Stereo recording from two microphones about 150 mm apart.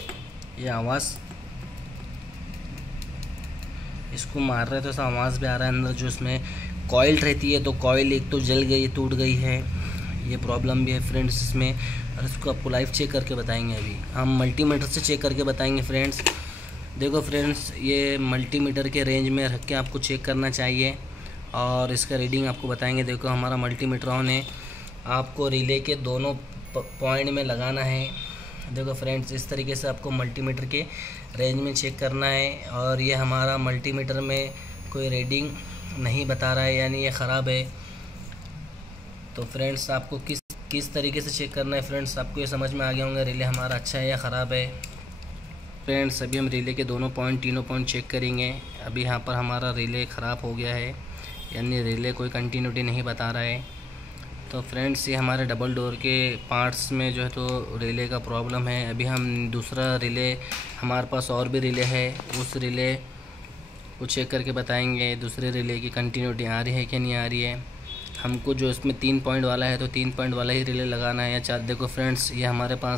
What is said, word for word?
ये आवाज़ इसको मार रहे तो आवाज़ भी आ रहा है अंदर जो इसमें कॉइल रहती है, तो कॉइल एक तो जल गई, टूट गई है, ये प्रॉब्लम भी है फ्रेंड्स इसमें। और इसको आपको लाइव चेक करके बताएंगे, अभी हम मल्टीमीटर से चेक करके बताएंगे फ्रेंड्स। देखो फ्रेंड्स, ये मल्टीमीटर के रेंज में रख के आपको चेक करना चाहिए और इसका रीडिंग आपको बताएंगे। देखो हमारा मल्टीमीटर ऑन है, आपको रिले के दोनों पॉइंट में लगाना है। देखो फ्रेंड्स, इस तरीके से आपको मल्टीमीटर के रेंज में चेक करना है। और ये हमारा मल्टीमीटर में कोई रीडिंग नहीं बता रहा है, यानी ये ख़राब है। तो फ्रेंड्स आपको किस किस तरीके से चेक करना है फ्रेंड्स, आपको ये समझ में आ गया होंगे रिले हमारा अच्छा है या ख़राब है। फ्रेंड्स अभी हम रिले के दोनों पॉइंट तीनों पॉइंट चेक करेंगे। अभी यहाँ पर हमारा रिले ख़राब हो गया है, यानी रिले कोई कंटिन्यूटी नहीं बता रहा है। तो फ्रेंड्स ये हमारे डबल डोर के पार्ट्स में जो है तो रिले का प्रॉब्लम है। अभी हम दूसरा रिले, हमारे पास और भी रिले है, उस रिले को चेक करके बताएंगे दूसरे रिले की कंटिन्यूटी आ रही है कि नहीं आ रही है। हमको जो इसमें तीन पॉइंट वाला है तो तीन पॉइंट वाला ही रिले लगाना है या चार। देखो फ्रेंड्स, ये हमारे पास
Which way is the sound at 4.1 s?
Centre (ahead or behind).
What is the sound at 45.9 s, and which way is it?
Speech, 10° right (ahead or behind).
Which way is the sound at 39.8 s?
20° right (ahead or behind).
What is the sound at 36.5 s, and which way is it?
Speech, 15° right (ahead or behind).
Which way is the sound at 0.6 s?
5° right (ahead or behind).